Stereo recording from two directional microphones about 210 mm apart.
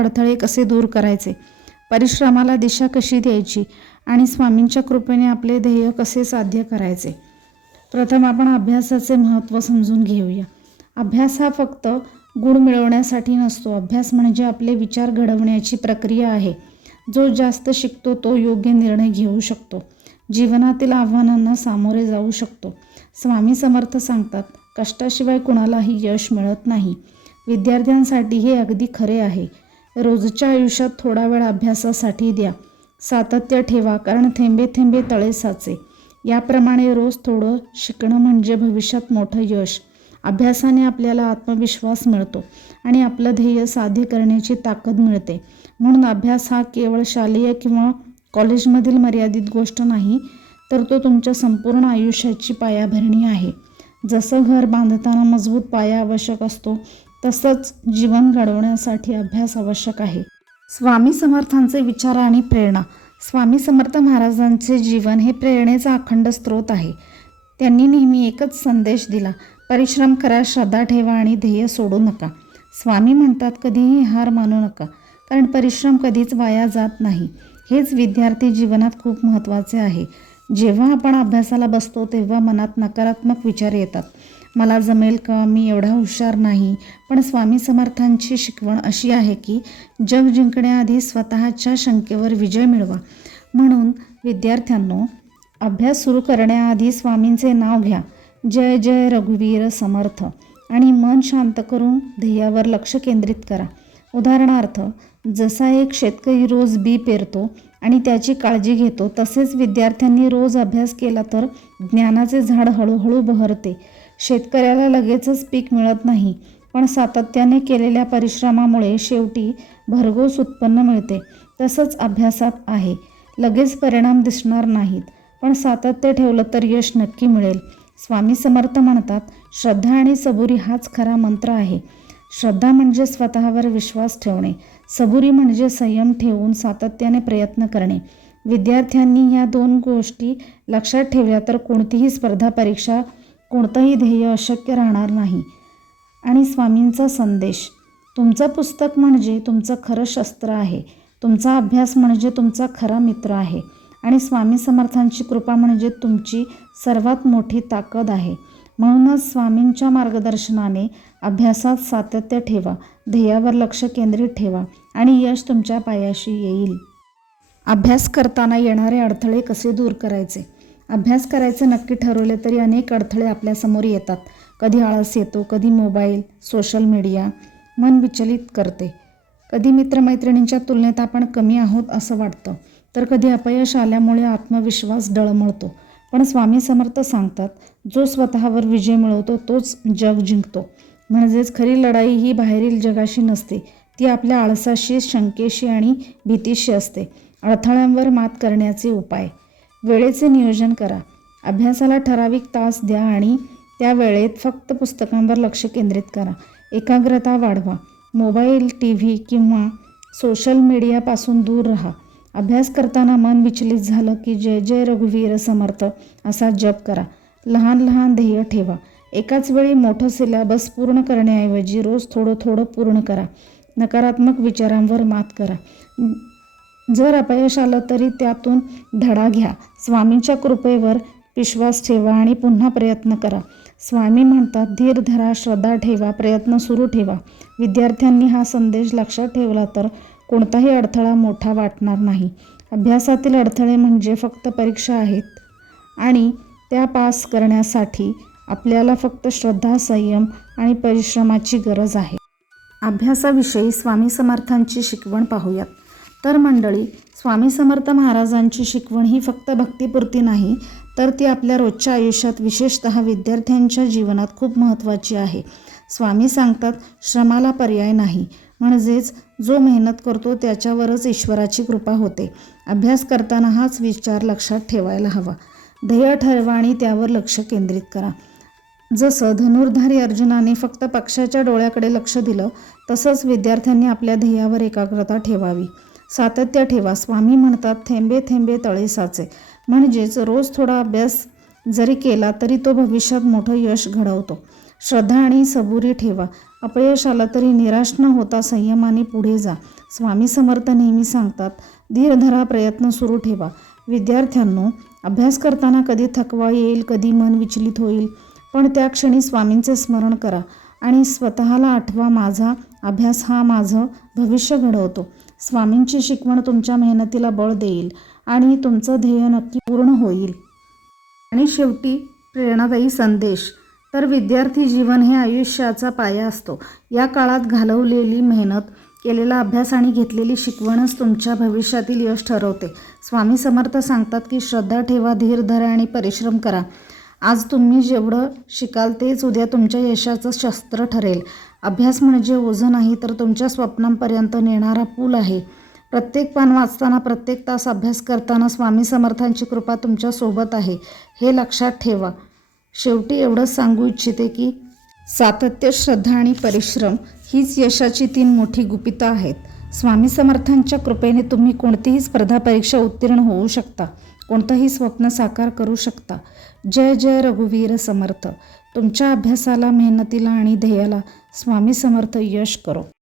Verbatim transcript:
अडथळे कसे दूर करायचे, परिश्रमाला दिशा कशी द्यायची आणि स्वामींच्या कृपेने आपले ध्येय कसे साध्य करायचे. प्रथम आपण अभ्यासाचे महत्त्व समजून घेऊया. अभ्यास हा फक्त गुण मिळवण्यासाठी नसतो. अभ्यास म्हणजे आपले विचार घडवण्याची प्रक्रिया आहे. जो जास्त शिकतो तो योग्य निर्णय घेऊ शकतो, जीवनातील आव्हानांना सामोरे जाऊ शकतो. स्वामी समर्थ सांगतात, कष्टाशिवाय कुणालाही यश मिळत नाही. विद्यार्थ्यांसाठी हे अगदी खरे आहे. रोजच्या आयुष्यात थोडा वेळ अभ्यासासाठी द्या. सातत्य ठेवा, कारण थेंबे थेंबे तळे साचे. याप्रमाणे रोज थोडं शिकणं म्हणजे भविष्यात मोठं यश. अभ्यासाने आपल्याला आत्मविश्वास मिळतो आणि आपलं ध्येय साध्य करण्याची ताकद मिळते. म्हणून अभ्यास हा केवळ शालेय किंवा कॉलेजमधील मर्यादित गोष्ट नाही, तर तो तुमच्या संपूर्ण आयुष्याची पायाभरणी आहे. जसं घर बांधताना मजबूत पाया आवश्यक असतो, तसंच जीवन घडवण्यासाठी अभ्यास आवश्यक आहे. स्वामी समर्थांचे विचार आणि प्रेरणा. स्वामी समर्थ महाराजांचे जीवन हे प्रेरणेचा अखंड स्रोत आहे. त्यांनी नेहमी एकच संदेश दिला, परिश्रम करा, श्रद्धा ठेवा आणि ध्येय सोडू नका. स्वामी म्हणतात, कधीही हार मानू नका, कारण परिश्रम कधीच वाया जात नाही. हेच विद्यार्थी जीवनात खूप महत्त्वाचे आहे. जेव्हा आपण अभ्यासाला बसतो तेव्हा मनात नकारात्मक विचार येतात. मला जमेल का, मी एवढा हुशार नाही. पण स्वामी समर्थांची शिकवण अशी आहे की जग जिंकण्याआधी स्वतःच्या शंकेवर विजय मिळवा. म्हणून विद्यार्थ्यांनो, अभ्यास सुरू करण्याआधी स्वामींचे नाव घ्या, जय जय रघुवीर समर्थ, आणि मन शांत करून ध्येयावर लक्ष केंद्रित करा. उदाहरणार्थ, जसा एक शेतकरी रोज बी पेरतो आणि त्याची काळजी घेतो, तसेच विद्यार्थ्यांनी रोज अभ्यास केला तर ज्ञानाचे झाड हळूहळू बहरते. शेतकऱ्याला लगेचच पीक मिळत नाही, पण सातत्याने केलेल्या परिश्रमामुळे शेवटी भरघोस उत्पन्न मिळते. तसंच अभ्यासात आहे. लगेच परिणाम दिसणार नाहीत, पण सातत्य ठेवलं तर यश नक्की मिळेल. स्वामी समर्थ म्हणतात, श्रद्धा आणि सबुरी हाच खरा मंत्र आहे. श्रद्धा म्हणजे स्वतःवर विश्वास ठेवणे, सबुरी म्हणजे संयम ठेवून सातत्याने प्रयत्न करणे. विद्यार्थ्यांनी या दोन गोष्टी लक्षात ठेवल्या तर कोणतीही स्पर्धा परीक्षा, कोणतंही ध्येय अशक्य राहणार नाही. आणि स्वामींचा संदेश. तुमचं पुस्तक म्हणजे तुमचं खरं शस्त्र आहे. तुमचा अभ्यास म्हणजे तुमचा खरा मित्र आहे. आणि स्वामी समर्थांची कृपा म्हणजे तुमची सर्वात मोठी ताकद आहे. म्हणूनच स्वामींच्या मार्गदर्शनाने अभ्यासात सातत्य ठेवा, ध्येयावर लक्ष केंद्रित ठेवा आणि यश तुमच्या पायाशी येईल. अभ्यास करताना येणारे अडथळे कसे दूर करायचे. अभ्यास करायचे नक्की ठरवले तरी अनेक अडथळे आपल्यासमोर येतात. कधी आळस येतो, कधी मोबाईल, सोशल मीडिया मन विचलित करते, कधी मित्रमैत्रिणींच्या तुलनेत आपण कमी आहोत असं वाटतं, तर कधी अपयश आल्यामुळे आत्मविश्वास डळमळतो. पण स्वामी समर्थ सांगतात, जो स्वतःवर विजय मिळवतो तोच जग जिंकतो. म्हणजेच खरी लढाई ही बाहेरील जगाशी नसते, ती आपल्या आळसाशी, शंकेशी आणि भीतीशी असते. अडथळ्यांवर मात करण्याचे उपाय. वेळेचे नियोजन करा. अभ्यासाला ठराविक तास द्या आणि त्या वेळेत फक्त पुस्तकांवर लक्ष केंद्रित करा. एकाग्रता वाढवा. मोबाईल, टी व्ही किंवा सोशल मीडियापासून दूर राहा. अभ्यास करताना मन विचलित झालं की जय जय रघुवीर समर्थ असा जप करा. लहान लहान ध्येय ठेवा. एकाच वेळी मोठं सिलेबस पूर्ण करण्याऐवजी रोज थोडं थोडं पूर्ण करा. नकारात्मक विचारांवर मात करा. जर अपयश आलं तरी त्यातून धडा घ्या. स्वामींच्या कृपेवर विश्वास ठेवा आणि पुन्हा प्रयत्न करा. स्वामी म्हणतात, धीर धरा, श्रद्धा ठेवा, प्रयत्न सुरू ठेवा. विद्यार्थ्यांनी हा संदेश लक्षात ठेवला तर कोणताही अडथळा मोठा वाटणार नाही. अभ्यासातील अडथळे म्हणजे फक्त परीक्षा आहेत आणि त्या पास करण्यासाठी आपल्याला फक्त श्रद्धा, संयम आणि परिश्रमाची गरज आहे. अभ्यासाविषयी स्वामी समर्थांची शिकवण पाहूयात. तर मंडळी, स्वामी समर्थ महाराजांची शिकवण ही फक्त भक्तीपुरती नाही, तर ती आपल्या रोजच्या आयुष्यात, विशेषतः विद्यार्थ्यांच्या जीवनात खूप महत्त्वाची आहे. स्वामी सांगतात, श्रमाला पर्याय नाही. म्हणजेच जो मेहनत करतो त्याच्यावरच ईश्वराची कृपा होते. अभ्यास करताना हाच विचार लक्षात ठेवायला हवा. ध्येय ठरवा आणि त्यावर लक्ष केंद्रित करा. जसं धनुर्धारी अर्जुनाने फक्त पक्षाच्या डोळ्याकडे लक्ष दिलं, तसंच विद्यार्थ्यांनी आपल्या ध्येयावर एकाग्रता ठेवावी. सातत्य ठेवा. स्वामी म्हणतात, थेंबे थेंबे तळे साचे. म्हणजेच रोज थोडा अभ्यास जरी केला तरी तो भविष्यात मोठं यश घडवतो. श्रद्धा आणि सबुरी ठेवा. अपयश आलं तरी निराश न होता संयमाने पुढे जा. स्वामी समर्थ नेहमी सांगतात, धीर धरा, प्रयत्न सुरू ठेवा. विद्यार्थ्यांनो, अभ्यास करताना कधी थकवा येईल, कधी मन विचलित होईल, पण त्या क्षणी स्वामींचे स्मरण करा आणि स्वतःला आठवा, माझा अभ्यास हा माझं भविष्य घडवतो. स्वामींची शिकवण तुमच्या मेहनतीला बळ देईल आणि तुमचं ध्येय नक्की पूर्ण होईल. आणि शेवटी प्रेरणादायी संदेश. तर विद्यार्थी जीवन हे आयुष्याचा पाया असतो. या काळात घालवलेली मेहनत, केलेला अभ्यास आणि घेतलेली शिकवणच तुमच्या भविष्यातील यश ठरवते. स्वामी समर्थ सांगतात की श्रद्धा ठेवा, धीर धरा आणि परिश्रम करा. आज तुम्ही जेवढं शिकाल तेच उद्या तुमच्या यशाचं शस्त्र ठरेल. अभ्यास म्हणजे ओझं नाही, तर तुमच्या स्वप्नांपर्यंत नेणारा पूल आहे. प्रत्येक पान वाचताना, प्रत्येक तास अभ्यास करताना स्वामी समर्थांची कृपा तुमच्यासोबत आहे, हे लक्षात ठेवा. शेवटी एवढंच सांगू इच्छिते की सातत्य, श्रद्धा आणि परिश्रम हीच यशाची तीन मोठी गुपितं आहेत. स्वामी समर्थांच्या कृपेने तुम्ही कोणतीही स्पर्धा परीक्षा उत्तीर्ण होऊ शकता, कोणतंही स्वप्न साकार करू शकता. जय जय रघुवीर समर्थ. तुमच्या अभ्यासाला, मेहनतीला आणि ध्येयाला स्वामी समर्थ यश करो.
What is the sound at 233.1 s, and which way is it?
A woman's voice, 35° right (ahead or behind).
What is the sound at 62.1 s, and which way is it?
A woman's voice, 35° right (ahead or behind).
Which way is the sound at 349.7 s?
20° right (ahead or behind).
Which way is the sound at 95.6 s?
40° right (ahead or behind).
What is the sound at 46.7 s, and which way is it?
A woman's voice, 45° right (ahead or behind).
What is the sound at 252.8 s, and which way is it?
A woman's voice, 15° right (ahead or behind).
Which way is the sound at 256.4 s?
15° right (ahead or behind).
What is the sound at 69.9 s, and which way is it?
A woman's voice, 45° right (ahead or behind).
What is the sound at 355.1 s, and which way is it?
A woman's voice, 40° right (ahead or behind).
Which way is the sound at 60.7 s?
5° right (ahead or behind).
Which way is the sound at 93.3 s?
45° right (ahead or behind).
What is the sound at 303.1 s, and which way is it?
A woman's voice, 35° right (ahead or behind).